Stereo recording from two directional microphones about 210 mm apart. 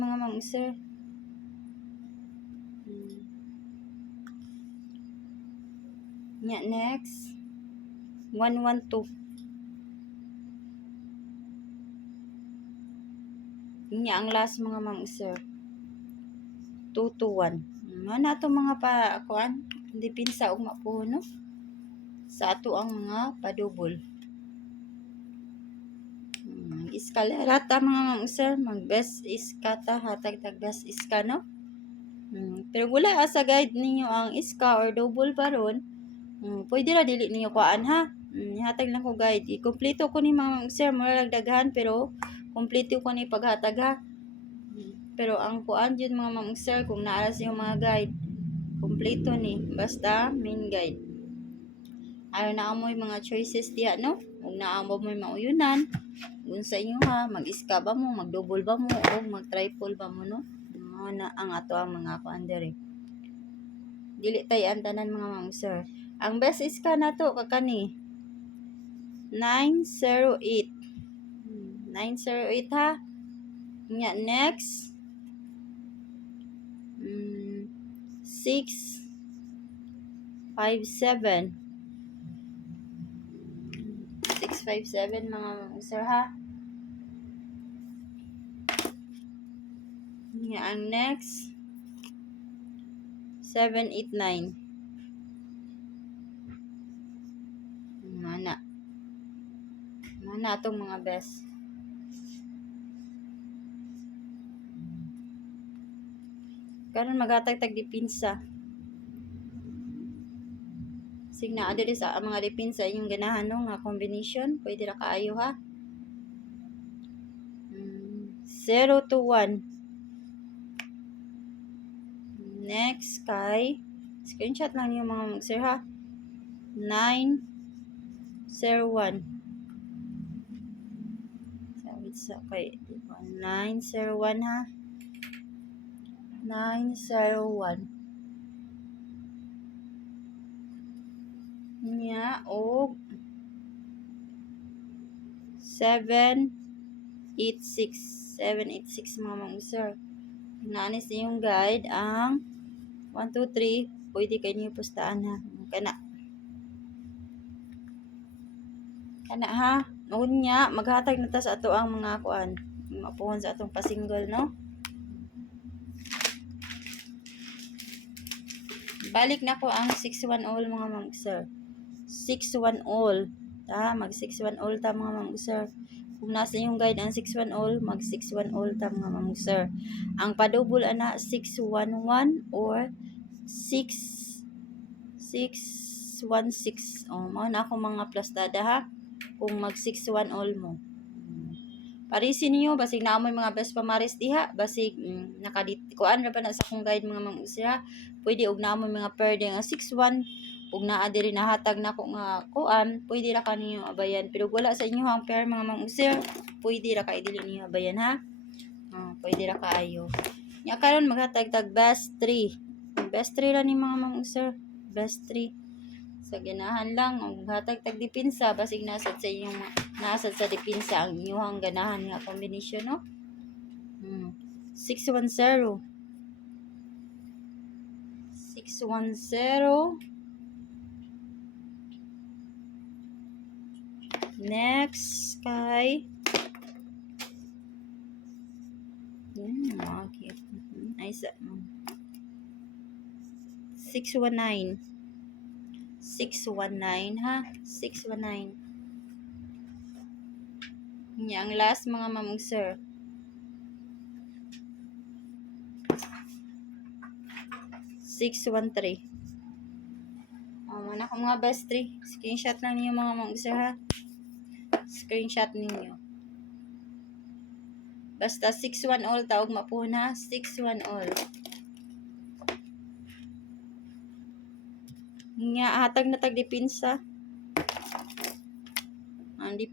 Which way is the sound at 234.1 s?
30° left (ahead or behind).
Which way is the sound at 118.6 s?
25° left (ahead or behind).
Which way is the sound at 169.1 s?
30° left (ahead or behind).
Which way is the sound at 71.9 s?
25° left (ahead or behind).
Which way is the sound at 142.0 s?
25° left (ahead or behind).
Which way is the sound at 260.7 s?
25° left (ahead or behind).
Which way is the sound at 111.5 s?
25° left (ahead or behind).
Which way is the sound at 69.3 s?
25° left (ahead or behind).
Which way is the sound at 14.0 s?
25° left (ahead or behind).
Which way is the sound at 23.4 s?
30° left (ahead or behind).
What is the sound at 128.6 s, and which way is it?
A woman's voice, 25° left (ahead or behind).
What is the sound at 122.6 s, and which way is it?
A woman's voice, 25° left (ahead or behind).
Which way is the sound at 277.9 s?
25° left (ahead or behind).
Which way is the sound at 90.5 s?
30° left (ahead or behind).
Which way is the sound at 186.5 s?
25° left (ahead or behind).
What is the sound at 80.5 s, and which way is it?
A woman's voice, 25° left (ahead or behind).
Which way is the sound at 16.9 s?
25° left (ahead or behind).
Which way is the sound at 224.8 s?
25° left (ahead or behind).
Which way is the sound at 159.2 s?
25° left (ahead or behind).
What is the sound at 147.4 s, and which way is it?
Speech, 25° left (ahead or behind).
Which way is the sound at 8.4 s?
25° left (ahead or behind).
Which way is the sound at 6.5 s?
30° left (ahead or behind).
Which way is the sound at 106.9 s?
25° left (ahead or behind).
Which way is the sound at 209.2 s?
30° left (ahead or behind).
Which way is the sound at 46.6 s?
30° left (ahead or behind).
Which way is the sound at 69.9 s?
25° left (ahead or behind).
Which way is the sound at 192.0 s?
25° left (ahead or behind).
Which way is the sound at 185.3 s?
20° left (ahead or behind).